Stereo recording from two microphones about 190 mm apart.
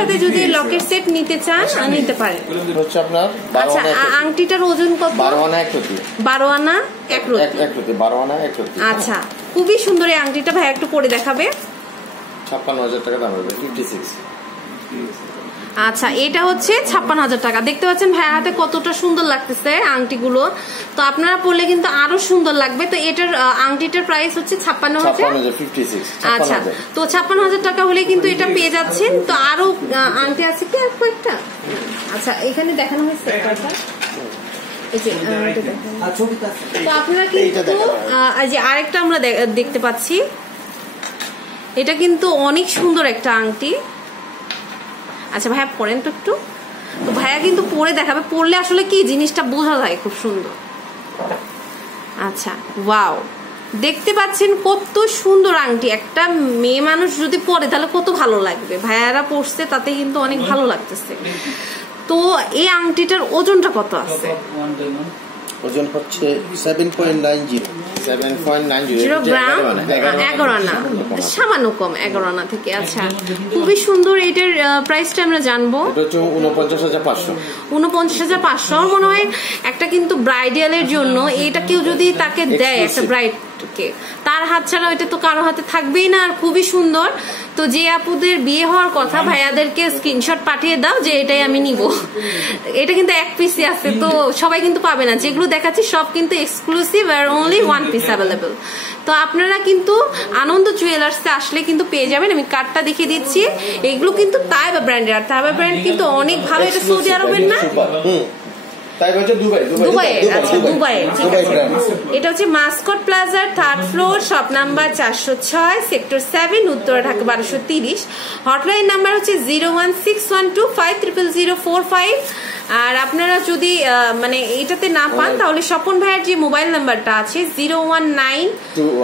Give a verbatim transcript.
যদি লকেট সেট নিতে চান নিতে পারেন। হচ্ছে আপনার আচ্ছা আংটিটার ওজন কত? বারো আনা এক রতি। বারো আনা এক রতি। এক রতি বারো আনা এক রতি। আচ্ছা খুবই সুন্দর এই আংটিটা, ভাই একটু পরে দেখাবে। ছাপ্পান্ন হাজার টাকা দাম হবে। আচ্ছা এটা হচ্ছে ছাপ্পান্ন হাজার টাকা। দেখতে পাচ্ছেন ভাইয়ের হাতে কতটা সুন্দর লাগতেছে আংটিগুলো, তো আপনারা পরলে কিন্তু আরো সুন্দর লাগবে। তো এটার আংটিটার প্রাইস হচ্ছে ছাপ্পান্ন হাজার। আচ্ছা তো ছাপ্পান্ন হাজার টাকা হলে কিন্তু এটা পেয়ে যাচ্ছেন। তো আরো আংটি আছে কি আর কয়েকটা? আচ্ছা এখানে দেখানো হয়েছে তো আপনারা কিন্তু আরেকটা আমরা দেখতে পাচ্ছি, এটা কিন্তু অনেক সুন্দর একটা আংটি। আচ্ছা ভাইয়া পরেন তো একটু, তো ভাইয়া কিন্তু পরে দেখাবে, পরলে আসলে কি জিনিসটা বোঝা যায় খুব সুন্দর। আচ্ছা ওয়াও দেখতে পাচ্ছেন কত সুন্দর আংটি, একটা মেয়ে মানুষ যদি পরে তাহলে কত ভালো লাগবে। ভাইয়ারা পরছে তাতে কিন্তু অনেক ভালো লাগতেছে। তো এই আংটিটার ওজনটা কত আছে? ওজন হচ্ছে সাত পয়েন্ট নয় শূন্য গ্রাম, এগারো আনা, সামান্য কম এগারো আনা থেকে। আচ্ছা খুবই সুন্দর। এটার প্রাইসটা আমরা জানবো। উনপঞ্চাশ হাজার পাঁচশো। উনপঞ্চাশ হাজার পাঁচশো মনে হয় একটা কিন্তু ব্রাইডালের জন্য এটা কেউ যদি তাকে দেয় একটা ব্রাইড কে, তার হাত ছাড়া ওইটা তো কারো হাতে থাকবেই না। আর খুবই সুন্দর। তো যে আপুদের বিয়ে হওয়ার কথা ভাইয়াদেরকে স্ক্রিনশট পাঠিয়ে দাও যে এটাই আমি নিব। এটা কিন্তু এক পিসই আছে, তো সবাই কিন্তু পাবে না। যেগুলো দেখাচ্ছি সব কিন্তু এক্সক্লুসিভ আর অনলি ওয়ান পিস অ্যাভেলেবল। তো আপনারা কিন্তু আনন্দ জুয়েলার্সে আসলে কিন্তু পেয়ে যাবেন। আমি কার্ডটা দেখিয়ে দিচ্ছি। এগুলো কিন্তু তাইবা ব্র্যান্ডের, আর তাইবা ব্র্যান্ড কিন্তু অনেক ভালো। এটা সৌদি আরবের না, এটা হচ্ছে মাস্কট প্লাজার থার্ড ফ্লোর, শপ নাম্বার চারশো ছয়, সেক্টর সেভেন, উত্তরা ঢাকা বারোশো তিরিশ। হটলাইন নাম্বার হচ্ছে zero one six one two five triple zero four five. আর আপনারা যদি মানে এটাতে না পান তাহলে স্বপন ভাইয়ের যে মোবাইল নাম্বারটা আছে জিরো ওয়ান নাইন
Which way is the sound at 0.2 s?
5° right (ahead or behind).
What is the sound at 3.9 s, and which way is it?
A woman's voice, 5° right (ahead or behind).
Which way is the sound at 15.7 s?
Centre (ahead or behind).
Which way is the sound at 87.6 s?
5° right (ahead or behind).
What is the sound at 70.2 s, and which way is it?
A woman's voice, centre (ahead or behind).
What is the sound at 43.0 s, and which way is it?
A woman's voice, 5° right (ahead or behind).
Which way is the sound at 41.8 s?
5° right (ahead or behind).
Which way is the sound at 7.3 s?
35° left (ahead or behind).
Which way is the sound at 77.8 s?
5° right (ahead or behind).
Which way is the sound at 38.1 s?
15° left (ahead or behind).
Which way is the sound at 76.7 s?
30° left (ahead or behind).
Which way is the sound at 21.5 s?
Centre (ahead or behind).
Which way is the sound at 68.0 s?
40° left (ahead or behind).